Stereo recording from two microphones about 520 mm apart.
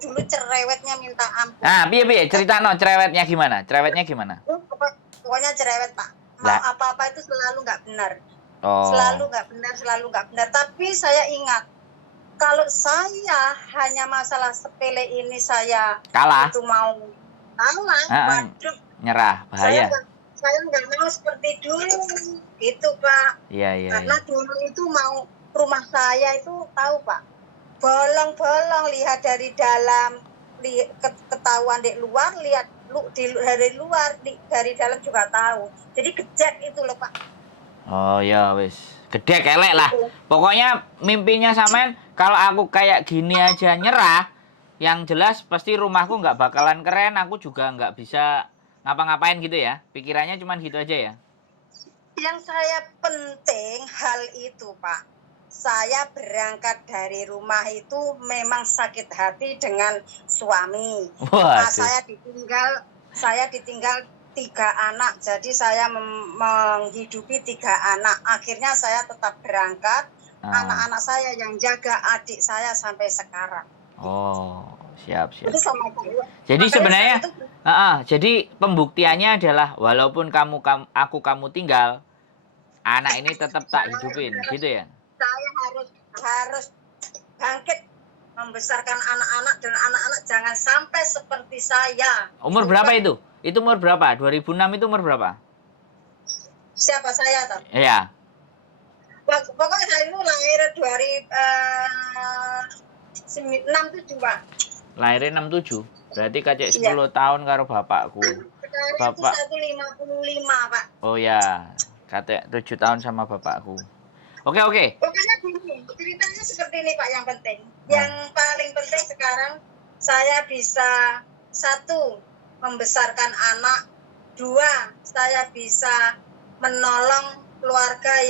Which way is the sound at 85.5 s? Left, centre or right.
Right.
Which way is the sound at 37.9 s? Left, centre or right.
Left.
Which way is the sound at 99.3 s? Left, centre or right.
Right.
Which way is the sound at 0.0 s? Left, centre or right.
Right.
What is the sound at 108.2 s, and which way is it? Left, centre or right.
A woman's voice, right.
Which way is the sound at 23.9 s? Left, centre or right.
Right.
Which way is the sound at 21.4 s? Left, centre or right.
Right.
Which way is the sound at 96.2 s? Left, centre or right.
Right.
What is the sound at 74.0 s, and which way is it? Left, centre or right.
Speech, left.